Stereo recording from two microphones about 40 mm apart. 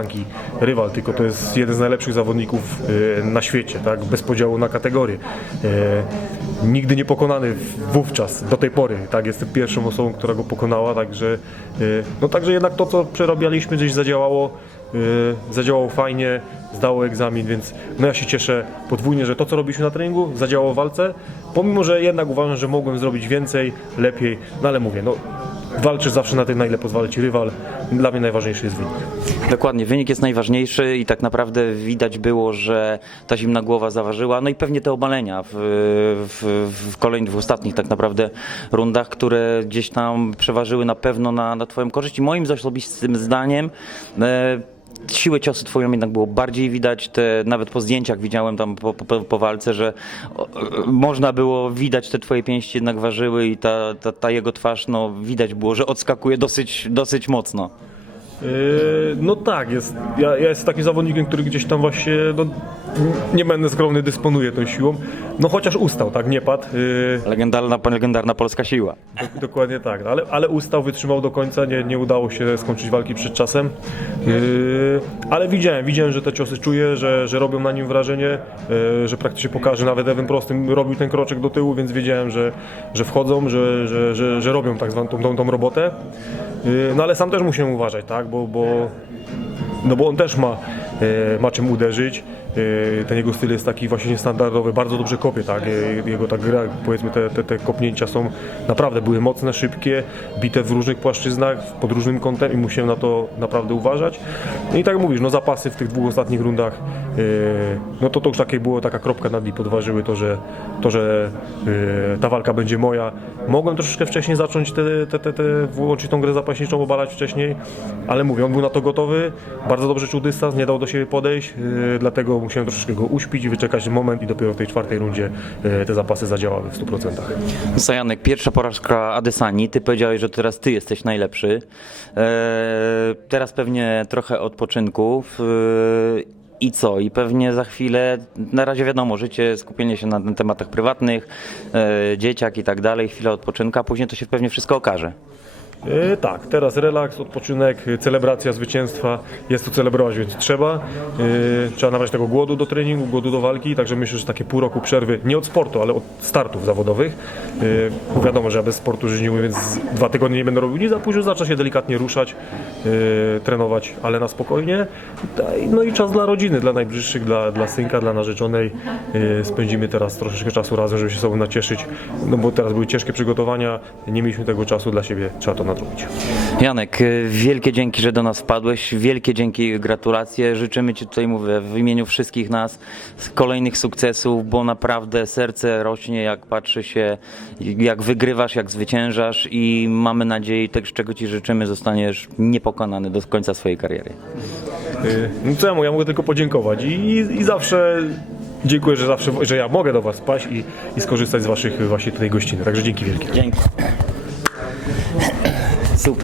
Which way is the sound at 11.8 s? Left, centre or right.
Left.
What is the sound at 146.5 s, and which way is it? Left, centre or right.
A man's voice, left.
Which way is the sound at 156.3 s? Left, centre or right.
Left.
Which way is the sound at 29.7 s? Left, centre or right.
Left.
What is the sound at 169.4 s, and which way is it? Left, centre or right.
Speech, left.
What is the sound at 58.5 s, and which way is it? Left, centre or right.
A man's voice, left.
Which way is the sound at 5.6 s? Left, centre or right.
Left.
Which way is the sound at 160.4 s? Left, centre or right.
Left.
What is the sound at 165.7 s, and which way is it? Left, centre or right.
Speech, left.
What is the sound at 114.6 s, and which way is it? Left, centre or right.
A man's voice, left.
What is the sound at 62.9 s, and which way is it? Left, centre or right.
Speech, left.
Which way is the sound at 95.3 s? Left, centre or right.
Left.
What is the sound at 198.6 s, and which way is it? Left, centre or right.
A man's voice, left.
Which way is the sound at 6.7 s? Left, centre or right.
Left.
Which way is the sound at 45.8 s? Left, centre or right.
Left.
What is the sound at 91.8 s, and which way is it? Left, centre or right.
Speech, left.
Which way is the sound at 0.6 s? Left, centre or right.
Left.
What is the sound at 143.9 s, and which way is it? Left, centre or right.
Speech, left.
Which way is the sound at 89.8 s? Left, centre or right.
Left.